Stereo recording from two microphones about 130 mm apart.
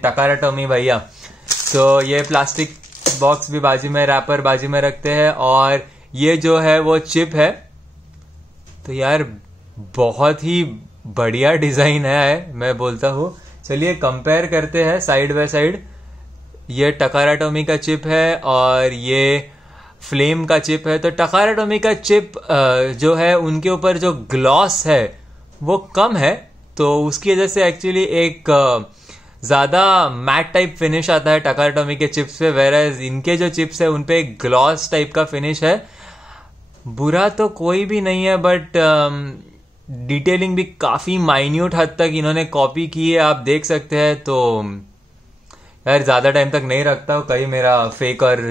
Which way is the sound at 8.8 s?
5° right (ahead or behind).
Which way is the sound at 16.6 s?
Centre (ahead or behind).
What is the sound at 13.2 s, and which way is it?
Speech, 20° right (ahead or behind).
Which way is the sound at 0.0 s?
15° right (ahead or behind).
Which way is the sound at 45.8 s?
5° right (ahead or behind).